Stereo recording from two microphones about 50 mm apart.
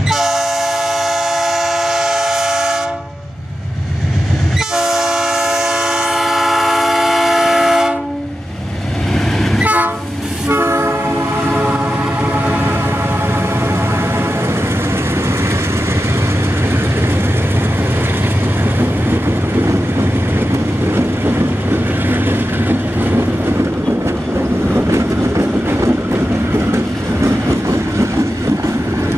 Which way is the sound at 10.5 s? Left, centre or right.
Right.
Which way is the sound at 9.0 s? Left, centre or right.
Centre.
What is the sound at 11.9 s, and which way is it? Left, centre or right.
Train, right.